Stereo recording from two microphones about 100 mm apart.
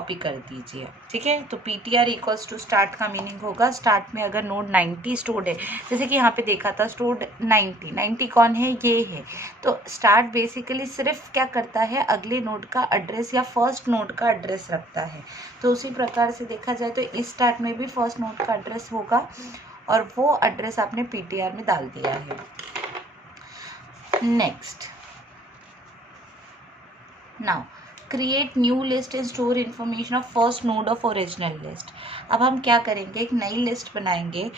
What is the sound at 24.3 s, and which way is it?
A woman's voice, 40° right (ahead or behind).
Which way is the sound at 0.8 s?
90° right.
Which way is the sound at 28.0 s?
40° right (ahead or behind).